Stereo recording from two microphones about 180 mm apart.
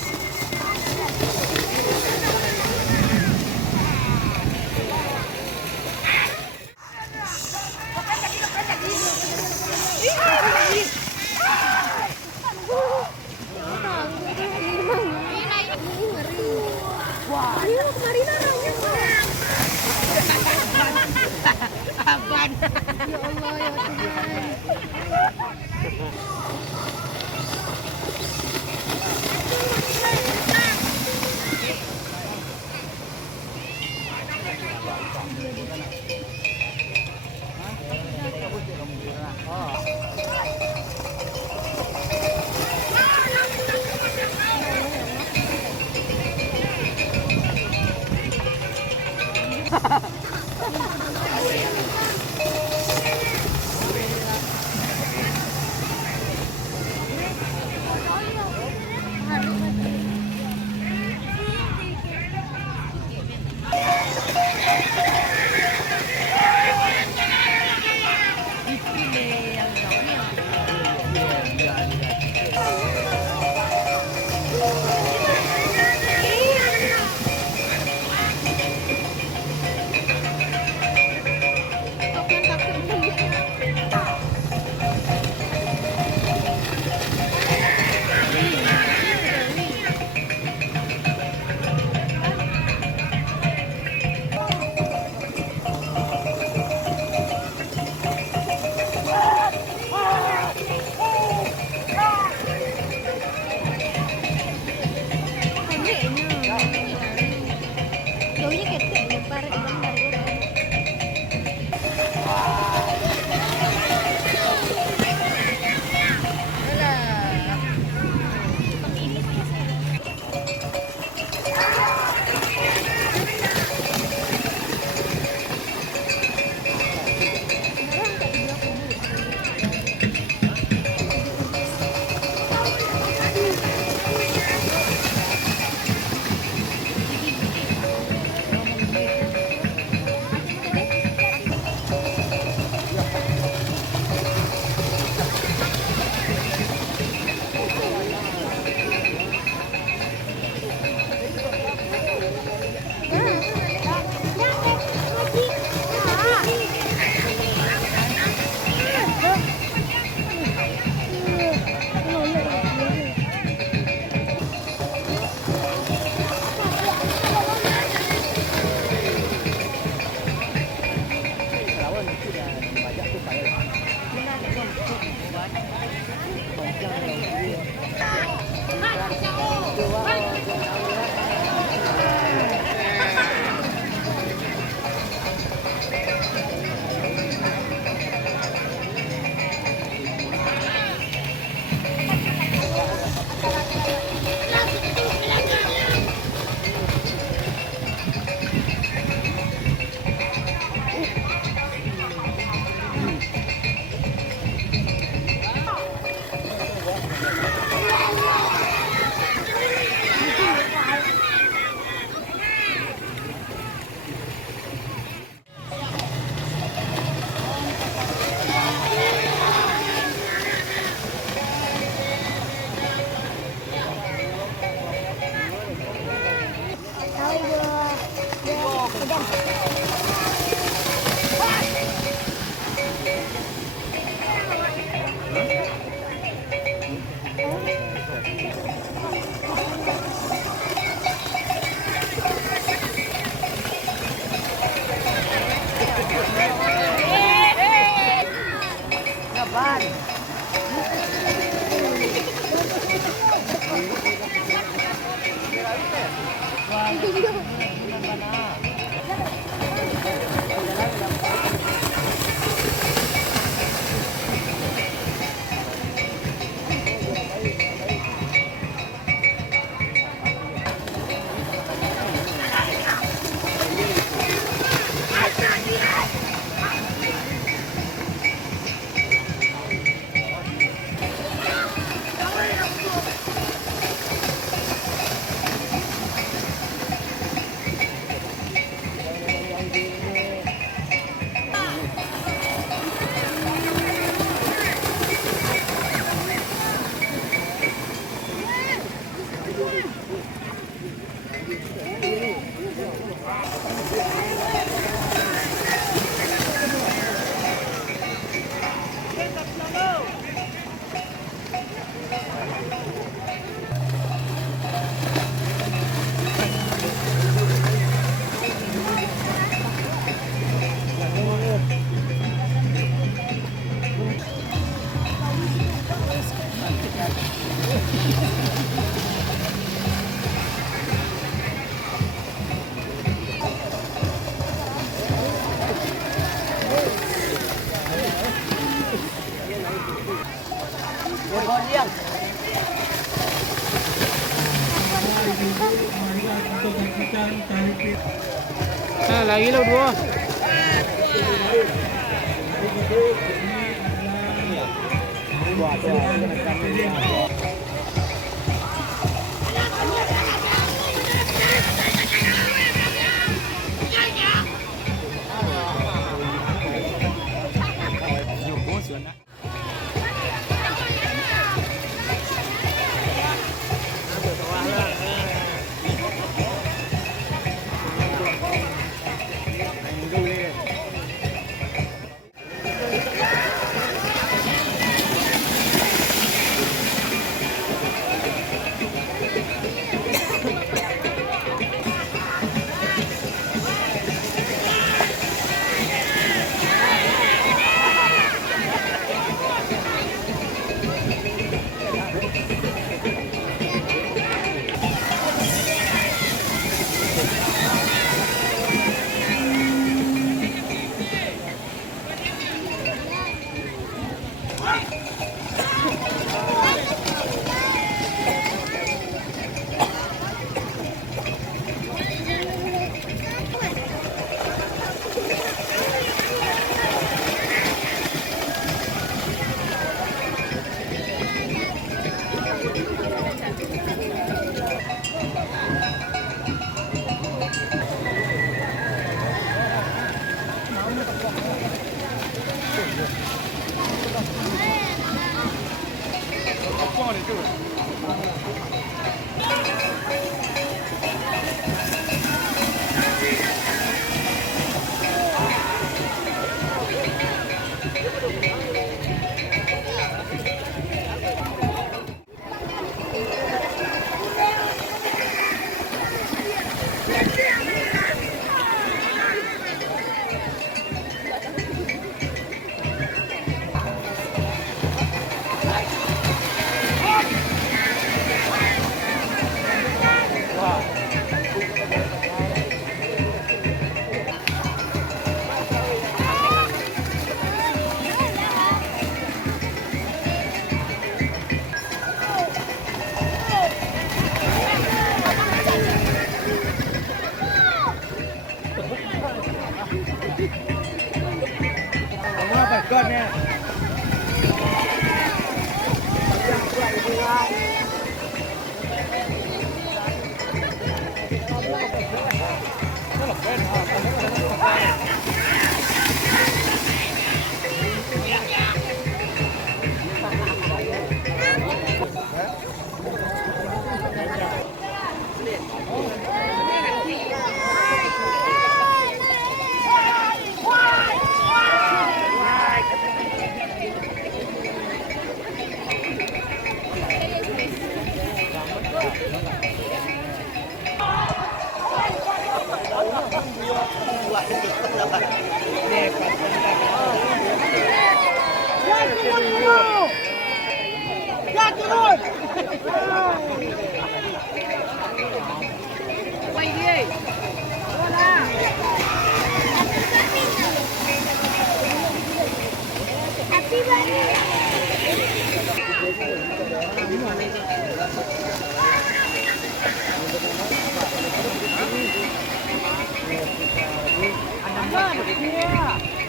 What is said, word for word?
Aban. Ya Allah ya Tuhan. Hãy subscribe cho kênh Ghiền Mì Gõ để không bỏ lỡ Nah, lagi lo dua. Ada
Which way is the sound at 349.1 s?
Centre (ahead or behind).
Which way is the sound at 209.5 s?
70° left (ahead or behind).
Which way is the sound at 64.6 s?
40° left (ahead or behind).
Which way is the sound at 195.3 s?
35° left (ahead or behind).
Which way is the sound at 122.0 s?
30° left (ahead or behind).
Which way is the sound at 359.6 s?
15° left (ahead or behind).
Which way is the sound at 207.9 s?
25° left (ahead or behind).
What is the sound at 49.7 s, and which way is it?
Music, 10° left (ahead or behind).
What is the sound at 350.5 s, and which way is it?
Speech, 55° left (ahead or behind).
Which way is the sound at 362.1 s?
55° left (ahead or behind).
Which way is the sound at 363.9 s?
50° left (ahead or behind).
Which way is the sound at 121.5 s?
15° left (ahead or behind).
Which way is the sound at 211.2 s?
80° left.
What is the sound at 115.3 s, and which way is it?
Boat, 65° left (ahead or behind).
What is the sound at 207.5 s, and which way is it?
Run, 15° left (ahead or behind).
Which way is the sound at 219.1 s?
40° left (ahead or behind).